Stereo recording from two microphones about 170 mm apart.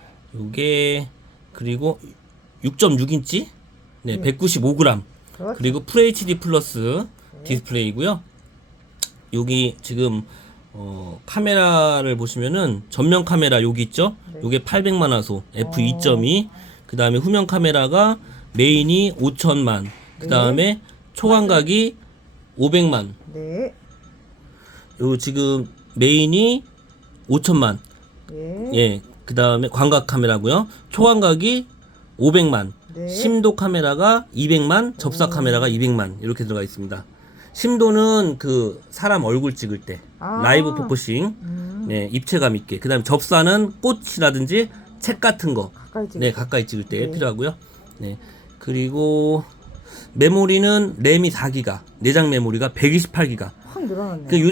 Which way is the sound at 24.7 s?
20° right (ahead or behind).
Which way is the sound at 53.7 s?
35° left (ahead or behind).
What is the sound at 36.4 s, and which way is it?
Speech, 20° right (ahead or behind).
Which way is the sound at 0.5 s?
35° right (ahead or behind).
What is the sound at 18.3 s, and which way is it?
Speech, 35° right (ahead or behind).